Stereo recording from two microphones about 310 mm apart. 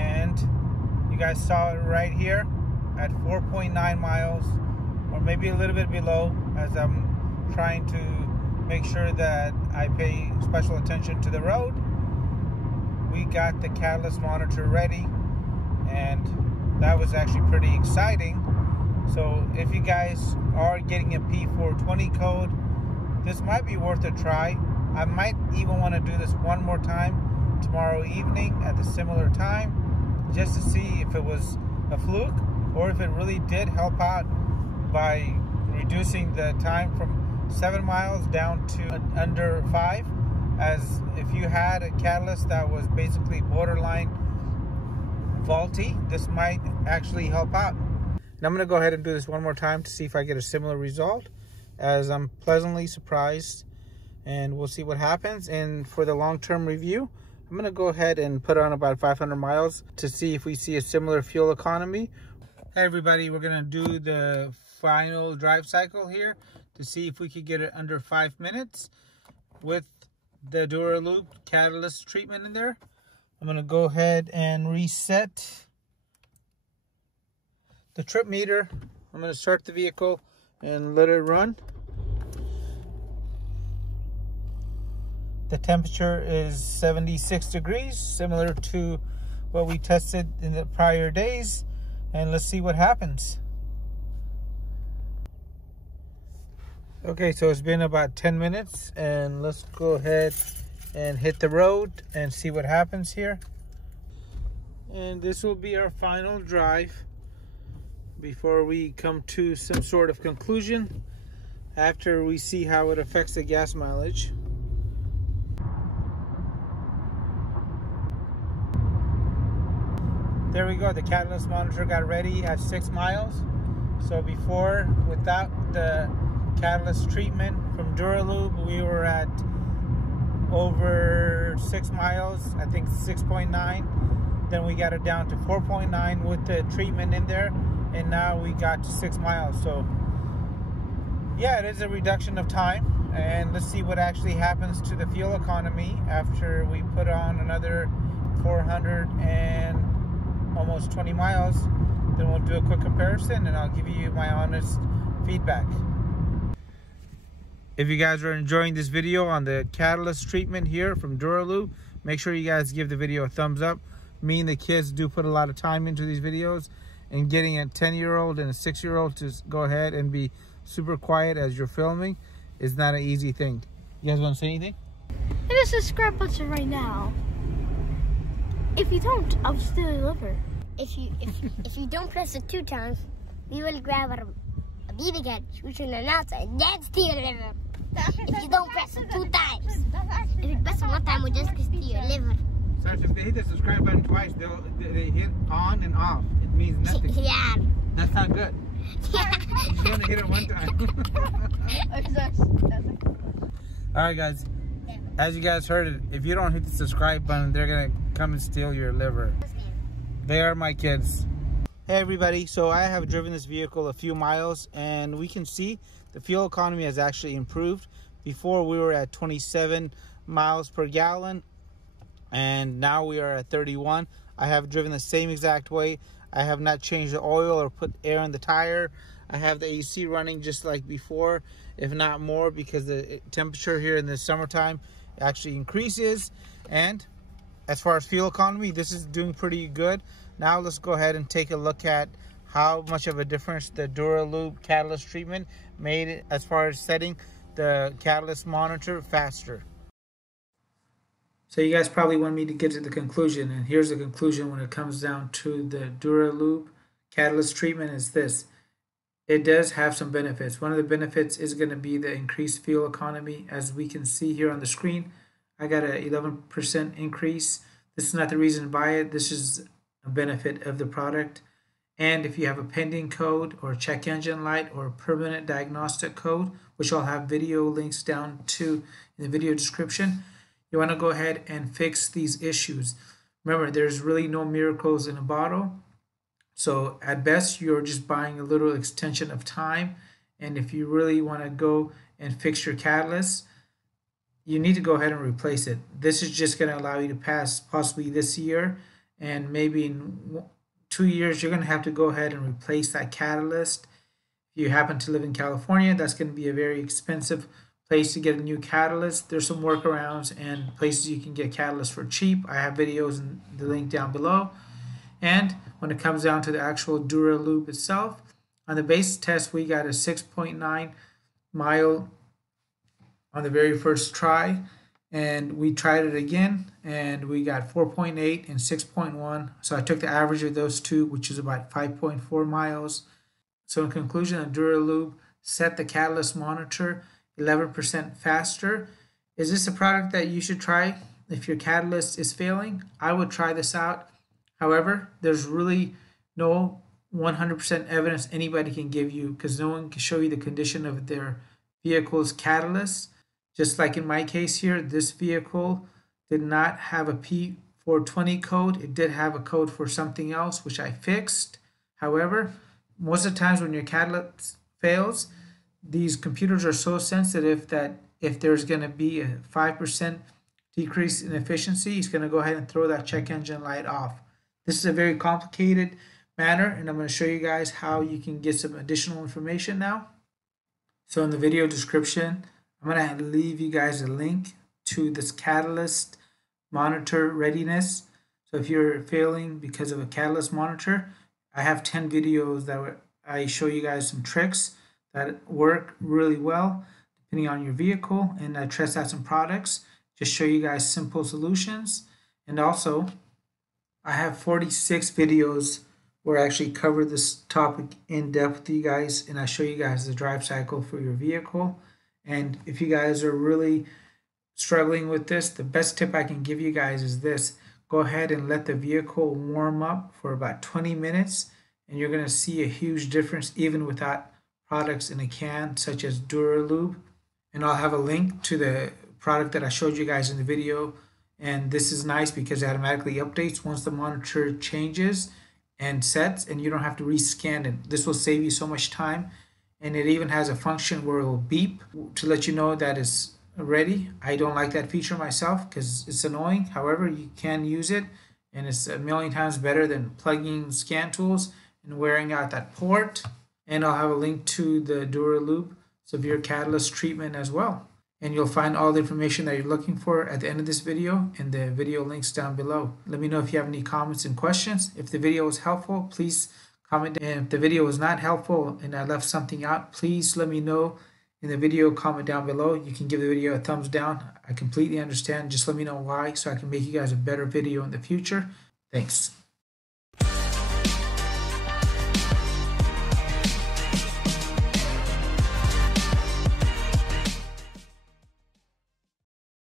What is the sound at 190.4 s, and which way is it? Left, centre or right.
Speech, centre.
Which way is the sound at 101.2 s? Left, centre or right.
Centre.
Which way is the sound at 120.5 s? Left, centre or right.
Centre.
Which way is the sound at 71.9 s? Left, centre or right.
Centre.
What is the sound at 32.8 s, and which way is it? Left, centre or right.
Speech, centre.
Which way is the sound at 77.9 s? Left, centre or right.
Centre.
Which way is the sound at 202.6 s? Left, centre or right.
Left.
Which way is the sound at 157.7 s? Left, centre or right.
Centre.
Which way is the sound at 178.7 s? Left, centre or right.
Centre.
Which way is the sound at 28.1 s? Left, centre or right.
Centre.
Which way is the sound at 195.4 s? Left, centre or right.
Centre.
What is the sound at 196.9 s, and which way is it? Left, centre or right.
Speech, centre.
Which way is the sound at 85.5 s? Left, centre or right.
Centre.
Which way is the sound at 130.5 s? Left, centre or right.
Centre.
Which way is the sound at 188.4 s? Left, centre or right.
Centre.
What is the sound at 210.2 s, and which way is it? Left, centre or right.
Speech, centre.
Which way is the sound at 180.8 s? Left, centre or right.
Right.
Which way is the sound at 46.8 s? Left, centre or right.
Centre.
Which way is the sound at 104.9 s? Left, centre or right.
Centre.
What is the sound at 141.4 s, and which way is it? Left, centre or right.
Speech, centre.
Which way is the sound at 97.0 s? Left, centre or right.
Centre.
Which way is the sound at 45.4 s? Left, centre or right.
Centre.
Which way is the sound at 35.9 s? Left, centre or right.
Centre.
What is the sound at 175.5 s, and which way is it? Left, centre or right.
Speech, centre.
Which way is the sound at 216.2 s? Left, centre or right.
Centre.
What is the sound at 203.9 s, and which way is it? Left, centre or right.
Speech, centre.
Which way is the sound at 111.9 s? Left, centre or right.
Right.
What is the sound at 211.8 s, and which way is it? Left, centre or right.
Speech, centre.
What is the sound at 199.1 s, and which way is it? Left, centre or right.
Speech, centre.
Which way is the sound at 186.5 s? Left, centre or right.
Centre.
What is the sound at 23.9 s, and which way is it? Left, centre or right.
Speech, centre.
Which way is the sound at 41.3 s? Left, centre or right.
Centre.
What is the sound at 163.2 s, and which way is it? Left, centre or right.
Speech, centre.